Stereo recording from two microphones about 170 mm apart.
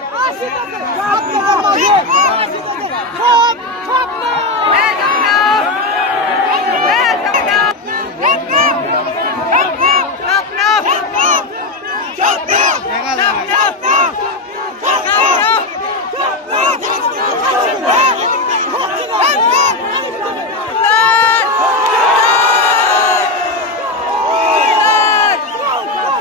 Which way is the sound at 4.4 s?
35° right (ahead or behind).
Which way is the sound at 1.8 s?
50° right (ahead or behind).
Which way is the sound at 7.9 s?
50° right (ahead or behind).